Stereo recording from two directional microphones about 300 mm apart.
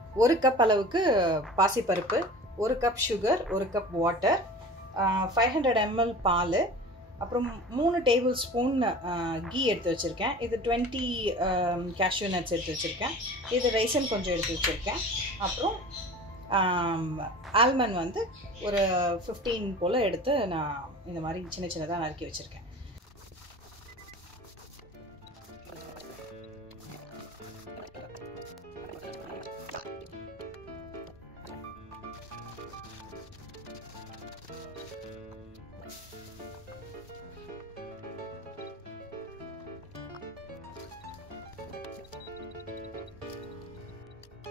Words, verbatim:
ஒரு கப் அளவுக்கு பாசிப்பருப்பு, ஒரு கப் சுகர், ஒரு cup water, five hundred ML பால், அப்புறம் மூணு டேபிள் ஸ்பூன் கீ எடுத்து வச்சுருக்கேன். இது டுவெண்ட்டி கேஷ்யூ நட்ஸ் எடுத்து வச்சுருக்கேன். இது ரைசன் கொஞ்சம் எடுத்து வச்சுருக்கேன். அப்புறம் ஆல்மண்ட் வந்து ஒரு ஃபிஃப்டீன் போல் எடுத்து நான் இந்த மாதிரி சின்ன சின்னதாக நறுக்கி வச்சுருக்கேன்.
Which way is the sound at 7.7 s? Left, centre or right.
Centre.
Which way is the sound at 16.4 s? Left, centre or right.
Centre.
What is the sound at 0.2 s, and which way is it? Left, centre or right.
Speech, centre.